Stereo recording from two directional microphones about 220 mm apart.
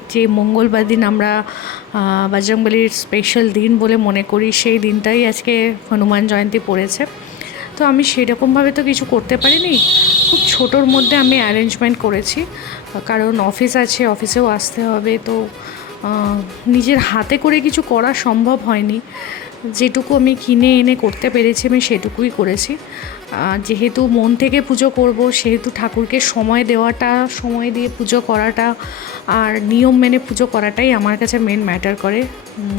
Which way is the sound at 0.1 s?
50° left (ahead or behind).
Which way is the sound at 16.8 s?
45° left (ahead or behind).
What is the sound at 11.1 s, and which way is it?
Speech, 45° left (ahead or behind).